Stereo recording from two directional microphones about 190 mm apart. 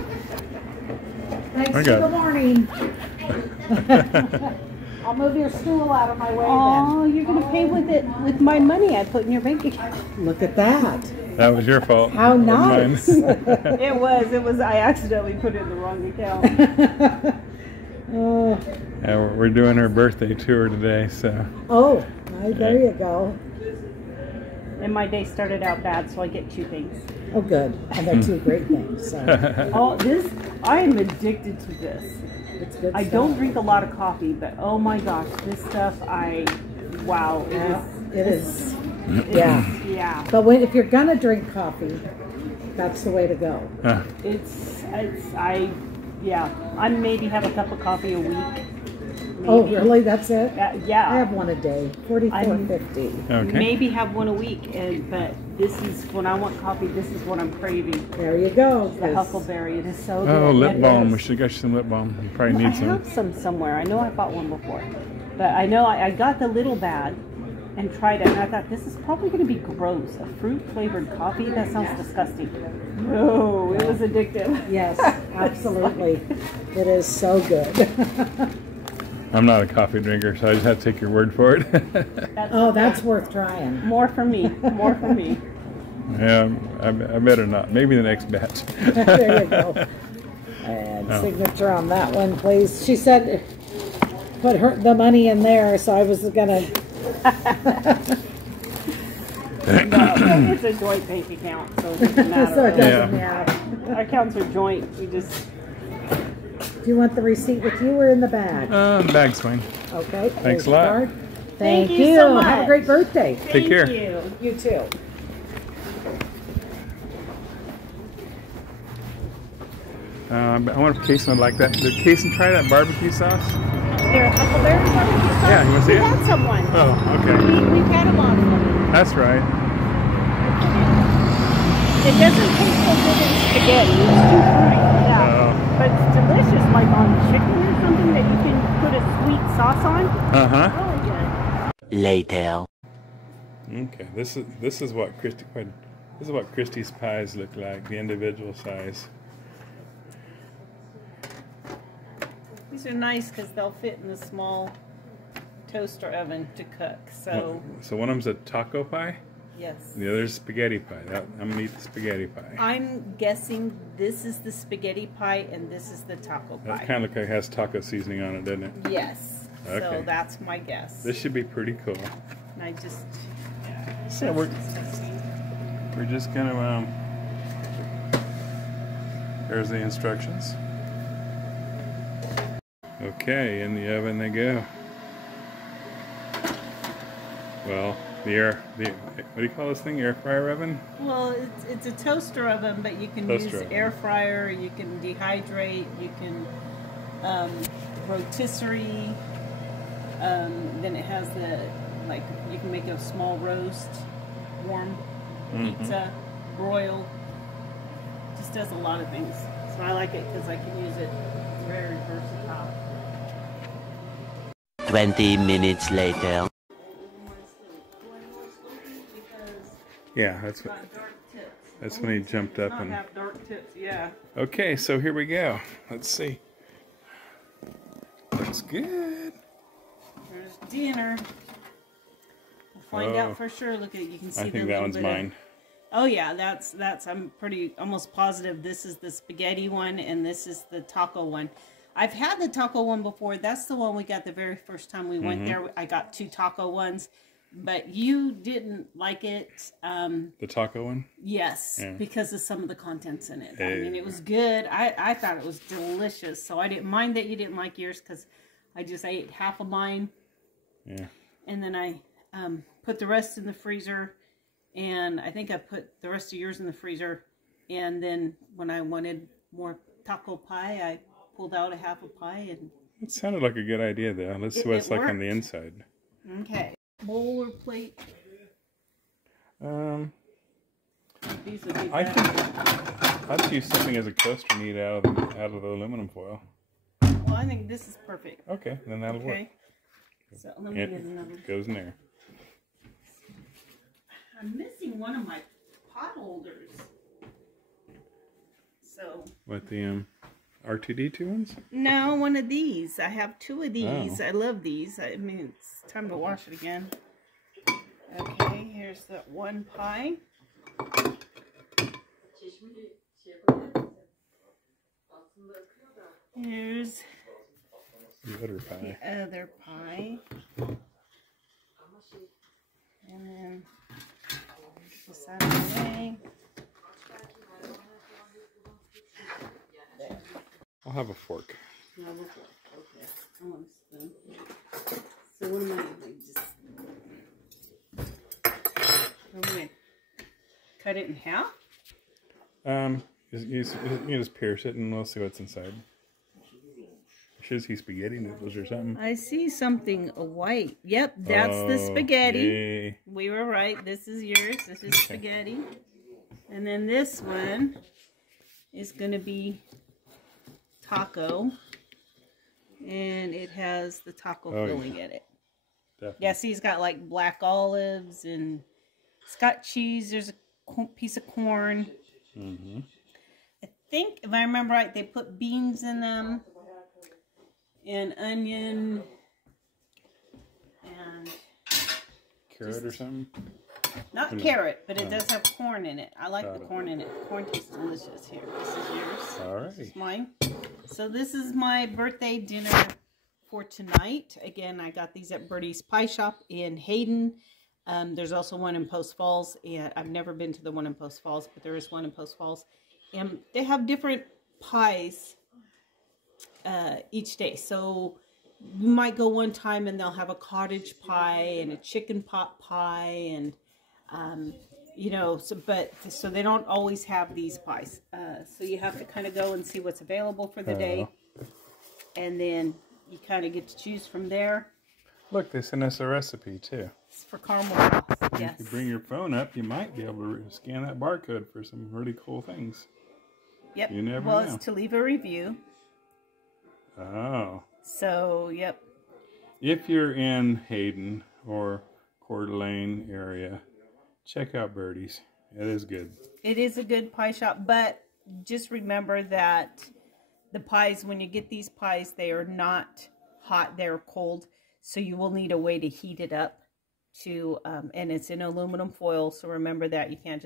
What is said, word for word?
Thanks for the warning. I'll move your stool out of my way. Oh, then. You're going to pay with it with my money I put in your bank account. Look at that. That was your fault. How nice. It was. It was. I accidentally put it in the wrong account. uh, yeah, we're, we're doing her birthday tour today, so. Oh, right, there yeah. you go. And my day started out bad, so I get two things. Oh, good. I got two great things. So. Oh, this, I am addicted to this. It's good I stuff. Don't drink a lot of coffee, but oh my gosh, this stuff, I, wow. It yeah, is. It is. Yeah. Yeah. But when, if you're going to drink coffee, that's the way to go. Uh. It's, it's, I, yeah, I maybe have a cup of coffee a week. Maybe. Oh, really? That's it? Uh, yeah. I have one a day, forty-four fifty. Okay. Maybe have one a week, and but this is, when I want coffee, this is what I'm craving. There you go. The Huckleberry. It is so good. Oh, lip balm. We should get you some lip balm. You probably well, need some. I have some somewhere. I know I bought one before. But I know I, I got the little bag and tried it, and I thought, this is probably going to be gross. A fruit-flavored coffee? That sounds disgusting. No, it was addictive. Yes, absolutely. It is so good. I'm not a coffee drinker, so I just have to take your word for it. that's oh, that's worth trying. More for me. More for me. Yeah, I, I better not. Maybe the next batch. There you go. And oh. signature on that one, please. She said put her the money in there, so I was gonna. No, it's a joint bank account, so it doesn't matter. So it doesn't yeah. matter. Our accounts are joint. We just. Do you want the receipt with you or in the bag? Uh, bag's fine. Okay. Thanks a lot. Card. Thank, Thank you. you so much. Have a great birthday. Thank Take care. You. You too. Uh, I wonder if Kason would like that. Did Kason try that barbecue sauce? There a Huckleberry barbecue sauce? Yeah, you want to see we it? We had someone. Oh, okay. We, we've had them on. That's right. It doesn't taste so good in spaghetti. It's too fruity. Yeah. Uh, but it's delicious, like on chicken or something that you can put a sweet sauce on. Uh-huh. Really good. Later. Okay, this is this is what Christy this is what Christy's pies look like, the individual size. These are nice because they'll fit in the small toaster oven to cook. So So one of them's a taco pie? Yes. The other's spaghetti pie. That, I'm going to eat the spaghetti pie. I'm guessing this is the spaghetti pie and this is the taco pie. That kind of look like it has taco seasoning on it, doesn't it? Yes. Okay. So that's my guess. This should be pretty cool. And I just... Yeah, so we're, we're just going to... Um, here's the instructions. Okay, in the oven they go. Well... The air, the, what do you call this thing? Air fryer oven? Well, it's, it's a toaster oven, but you can toaster use oven. Air fryer, you can dehydrate, you can um, rotisserie, um, then it has the, like, you can make a small roast, warm mm-hmm. pizza, broil, just does a lot of things. So I like it because I can use it, it's very versatile. twenty minutes later. Yeah, that's what. That's when he jumped up and. Have dark tips, yeah. Okay, so here we go. Let's see. Looks good. There's dinner. We'll find oh, out for sure. Look at, you can see I think the that one's mine. Of, oh yeah, that's, that's, I'm pretty, almost positive this is the spaghetti one and this is the taco one. I've had the taco one before. That's the one we got the very first time we mm-hmm. went there. I got two taco ones. But you didn't like it. Um, the taco one? Yes, yeah. Because of some of the contents in it. Hey. I mean, it was good. I, I thought it was delicious. So I didn't mind that you didn't like yours because I just ate half of mine. Yeah. And then I um, put the rest in the freezer. And I think I put the rest of yours in the freezer. And then when I wanted more taco pie, I pulled out a half a pie. And it sounded like a good idea, though. Let's see what it's like on the inside. Okay. Bowl or plate? Um, These would be I think I'd use something as a coaster need out of out of the aluminum foil. Well, I think this is perfect. Okay, then that'll okay. work. So let me it get another. Goes in there. I'm missing one of my pot holders. So. What, the um R two D two ones? No, one of these. I have two of these. Oh. I love these. I mean, it's time to wash it again. Okay, here's that one pie. Here's the other pie. The other pie. And then this out of the way. I'll have a fork. I'll have a fork. Okay. I want a spoon. So what am I going to just... I'm going to cut it in half? Um, you, you, you just pierce it and we'll see what's inside. I should see spaghetti noodles or something. I see something white. Yep, that's oh, the spaghetti. Yay. We were right. This is yours. This is spaghetti. And then this one is going to be taco. And it has the taco oh, filling yeah. in it. Definitely. Yeah, see, it's got like black olives and it's got cheese. There's a piece of corn. Mm-hmm. I think, if I remember right, they put beans in them and onion and carrot or something. Not no. carrot, but it oh. does have corn in it. I like got the corn it. in it. Corn tastes delicious. Here, this is yours. All right. This is mine. So this is my birthday dinner for tonight. Again, I got these at Birdie's Pie Shop in Hayden. Um, there's also one in Post Falls, and I've never been to the one in Post Falls, but there is one in Post Falls. And they have different pies uh, each day. So you might go one time and they'll have a cottage pie and a chicken pot pie, and um, you know, so but so they don't always have these pies. Uh, so you have to kind of go and see what's available for the day, and then you kind of get to choose from there. Look, they sent us a recipe too. It's for caramel sauce. Yes. If you bring your phone up, you might be able to scan that barcode for some really cool things. Yep. You never well, know. It's to leave a review. Oh. So, yep. If you're in Hayden or Coeur d'Alene area, check out Birdie's. It is good. It is a good pie shop, but just remember that the pies, when you get these pies, they are not hot, they're cold. So you will need a way to heat it up to, um, and it's in aluminum foil. So remember that you can't just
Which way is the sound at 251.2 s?
70° left (ahead or behind).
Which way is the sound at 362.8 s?
60° left (ahead or behind).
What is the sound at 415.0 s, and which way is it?
A woman's voice, 80° left.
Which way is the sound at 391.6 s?
55° left (ahead or behind).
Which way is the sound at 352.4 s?
10° left (ahead or behind).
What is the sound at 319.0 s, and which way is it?
Speech, 65° right (ahead or behind).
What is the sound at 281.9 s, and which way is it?
Speech, 15° right (ahead or behind).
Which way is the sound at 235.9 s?
70° left (ahead or behind).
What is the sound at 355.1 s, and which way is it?
Speech, 70° left (ahead or behind).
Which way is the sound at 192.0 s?
70° left (ahead or behind).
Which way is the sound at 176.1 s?
5° left (ahead or behind).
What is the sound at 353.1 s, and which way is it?
Speech, 60° left (ahead or behind).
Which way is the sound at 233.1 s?
70° left (ahead or behind).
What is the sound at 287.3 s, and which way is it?
A woman's voice, 70° right (ahead or behind).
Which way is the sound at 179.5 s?
Centre (ahead or behind).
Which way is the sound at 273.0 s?
5° left (ahead or behind).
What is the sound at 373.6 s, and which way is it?
Speech, 60° left (ahead or behind).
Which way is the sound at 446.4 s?
50° left (ahead or behind).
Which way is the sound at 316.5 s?
75° right (ahead or behind).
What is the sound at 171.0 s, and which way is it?
Speech, centre (ahead or behind).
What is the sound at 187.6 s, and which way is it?
Speech, centre (ahead or behind).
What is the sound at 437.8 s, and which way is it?
A woman's voice, 50° left (ahead or behind).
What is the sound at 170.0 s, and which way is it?
A woman's voice, 65° left (ahead or behind).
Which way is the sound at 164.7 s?
65° left (ahead or behind).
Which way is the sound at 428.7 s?
5° right (ahead or behind).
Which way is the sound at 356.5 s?
65° left (ahead or behind).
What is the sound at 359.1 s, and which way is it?
Speech, 50° left (ahead or behind).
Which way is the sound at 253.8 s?
75° left (ahead or behind).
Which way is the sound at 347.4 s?
15° left (ahead or behind).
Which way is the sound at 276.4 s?
65° left (ahead or behind).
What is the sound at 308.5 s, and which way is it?
Speech, 65° right (ahead or behind).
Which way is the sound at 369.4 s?
60° left (ahead or behind).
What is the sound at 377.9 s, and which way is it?
Speech, 60° left (ahead or behind).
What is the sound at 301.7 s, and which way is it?
Speech, 55° right (ahead or behind).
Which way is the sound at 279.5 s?
15° right (ahead or behind).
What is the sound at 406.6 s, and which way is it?
Speech, 70° left (ahead or behind).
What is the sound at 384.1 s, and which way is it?
Speech, 55° left (ahead or behind).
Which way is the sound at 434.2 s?
50° left (ahead or behind).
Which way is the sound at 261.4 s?
70° left (ahead or behind).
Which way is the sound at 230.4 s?
65° left (ahead or behind).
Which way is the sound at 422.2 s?
60° left (ahead or behind).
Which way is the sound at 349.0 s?
60° left (ahead or behind).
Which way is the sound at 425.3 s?
15° left (ahead or behind).